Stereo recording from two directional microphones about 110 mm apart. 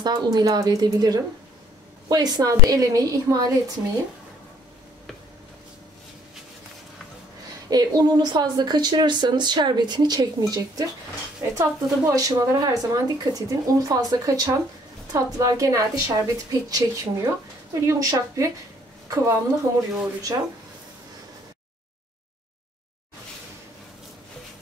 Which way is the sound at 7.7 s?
40° right (ahead or behind).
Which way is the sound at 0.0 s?
40° right (ahead or behind).